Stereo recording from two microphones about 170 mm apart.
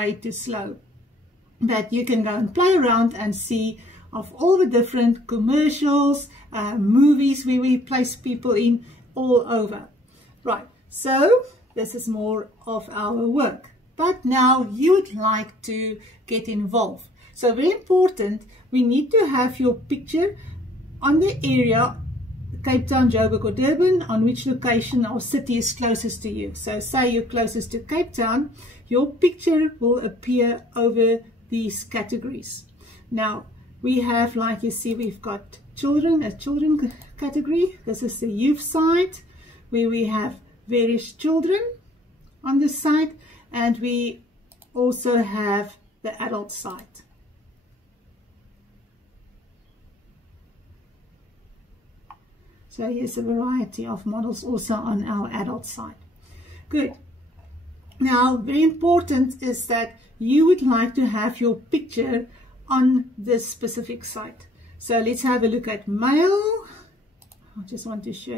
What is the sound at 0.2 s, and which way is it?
Speech, 40° right (ahead or behind).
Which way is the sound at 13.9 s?
45° right (ahead or behind).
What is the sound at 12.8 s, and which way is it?
Speech, 30° right (ahead or behind).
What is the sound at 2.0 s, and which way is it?
Speech, 45° right (ahead or behind).